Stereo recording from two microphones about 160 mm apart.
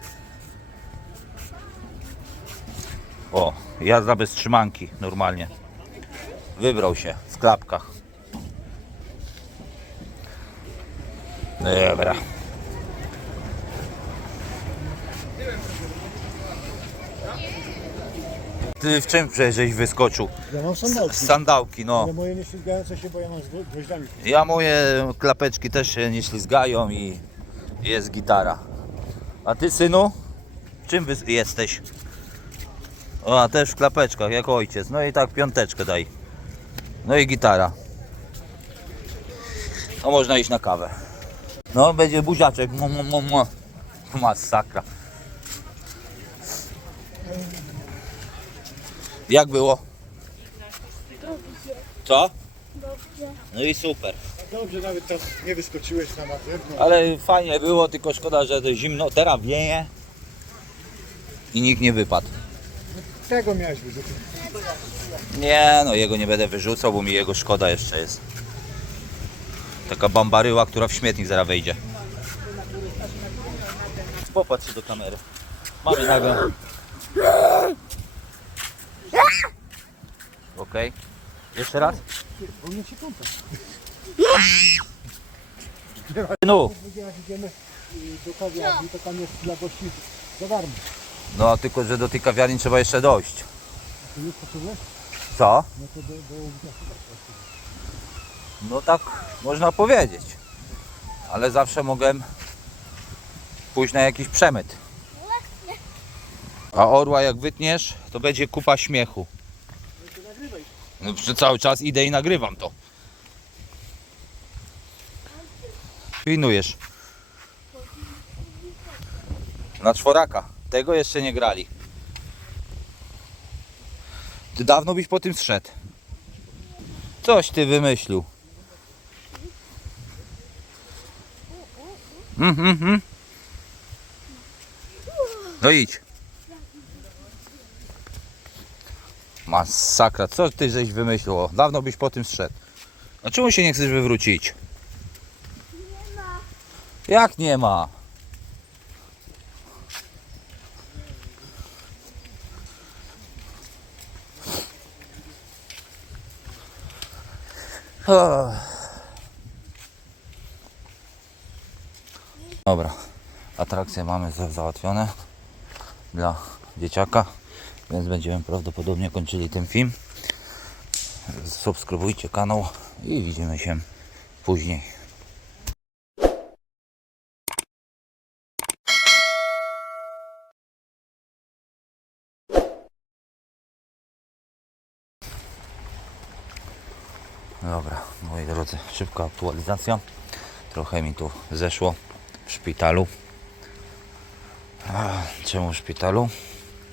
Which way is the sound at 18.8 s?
15° left (ahead or behind).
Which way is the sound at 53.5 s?
45° right (ahead or behind).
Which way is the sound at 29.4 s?
30° left (ahead or behind).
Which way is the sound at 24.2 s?
5° right (ahead or behind).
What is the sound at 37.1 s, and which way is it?
Speech, 5° right (ahead or behind).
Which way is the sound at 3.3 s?
25° right (ahead or behind).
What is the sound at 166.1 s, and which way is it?
Speech, 15° left (ahead or behind).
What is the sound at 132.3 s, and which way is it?
Speech, 15° right (ahead or behind).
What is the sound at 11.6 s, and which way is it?
Speech, 20° right (ahead or behind).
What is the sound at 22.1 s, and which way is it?
Speech, 60° left (ahead or behind).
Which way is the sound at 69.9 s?
5° left (ahead or behind).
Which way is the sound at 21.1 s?
5° left (ahead or behind).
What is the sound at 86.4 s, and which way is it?
Speech, 30° right (ahead or behind).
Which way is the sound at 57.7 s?
25° right (ahead or behind).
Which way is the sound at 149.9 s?
5° right (ahead or behind).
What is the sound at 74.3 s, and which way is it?
Speech, 30° right (ahead or behind).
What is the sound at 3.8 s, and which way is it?
Speech, 10° right (ahead or behind).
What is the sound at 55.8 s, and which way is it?
Speech, 70° right (ahead or behind).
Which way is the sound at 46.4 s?
15° right (ahead or behind).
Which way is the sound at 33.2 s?
10° right (ahead or behind).